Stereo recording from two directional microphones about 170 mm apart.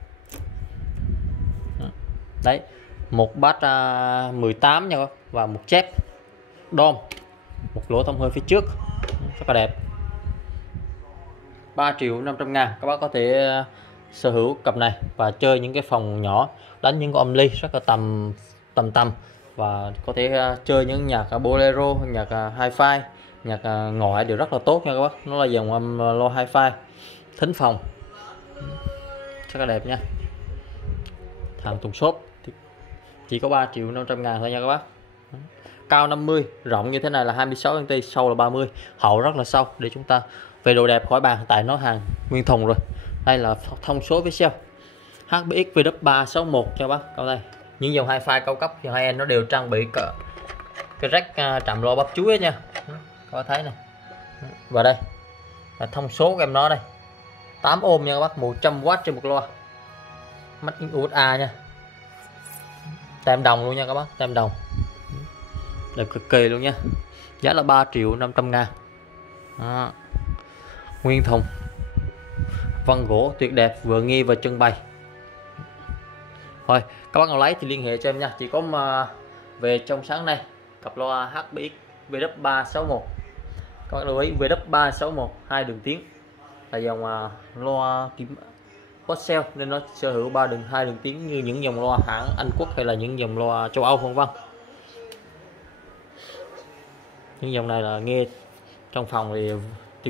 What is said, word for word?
Đấy, một bát uh, mười tám nha, và một chép đom, một lỗ thông hơi phía trước rất là đẹp. Ba triệu năm trăm ngàn các bác có thể uh, sở hữu cặp này và chơi những cái phòng nhỏ, đánh những con âm ly rất là tầm tầm tầm, và có thể uh, chơi những nhạc uh, bolero, nhạc uh, hi-fi, nhạc uh, ngoại đều rất là tốt nha các bác. Nó là dòng âm uh, loa hi-fi thính phòng rất là đẹp nha. Hàng thùng xốp chỉ có ba triệu năm trăm ngàn thôi nha các bác. Cao năm mươi, rộng như thế này là hai mươi sáu xăng ti mét, sâu là ba mươi, hậu rất là sâu để chúng ta về đồ đẹp khỏi bàn, tại nó hàng nguyên thùng rồi. Đây là thông số với sale hát bê ích vê vê ba sáu một cho bác. Câu đây những dòng hi-fi cao cấp, dòng high-end nó đều trang bị cỡ cái rack uh, trạm lo bắp chuối nha, các bác thấy này. Và đây là thông số của em nó đây, tám ôm nha các bác, một trăm oát trên một loa, mắt u ét a nha, tem đồng luôn nha các bác, tem đồng đẹp cực kỳ luôn nha. Giá là ba triệu năm trăm ngàn. Đó. Nguyên thùng, vân gỗ tuyệt đẹp, vừa nghi và trưng bày. Thôi các bác nào lấy thì liên hệ cho em nha. Chỉ có mà về trong sáng nay cặp loa hát bê ích vê vê ba sáu một, các bác lưu ý vê vê ba sáu một hai đường tiếng là dòng uh, loa kim Bosell, nên nó sở hữu ba đường hai đường tiếng như những dòng loa hãng Anh Quốc hay là những dòng loa châu Âu vân vân. Những dòng này là nghe trong phòng thì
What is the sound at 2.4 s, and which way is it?
A man's voice, 60° left (ahead or behind).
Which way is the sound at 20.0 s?
20° left (ahead or behind).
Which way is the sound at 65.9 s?
45° left (ahead or behind).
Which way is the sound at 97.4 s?
35° left (ahead or behind).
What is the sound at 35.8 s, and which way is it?
Speech, 45° left (ahead or behind).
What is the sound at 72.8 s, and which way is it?
Speech, 75° left (ahead or behind).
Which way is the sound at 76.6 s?
65° left (ahead or behind).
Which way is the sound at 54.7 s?
25° left (ahead or behind).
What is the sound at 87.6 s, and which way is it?
Speech, 30° left (ahead or behind).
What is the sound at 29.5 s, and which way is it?
Speech, 55° left (ahead or behind).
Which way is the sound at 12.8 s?
20° left (ahead or behind).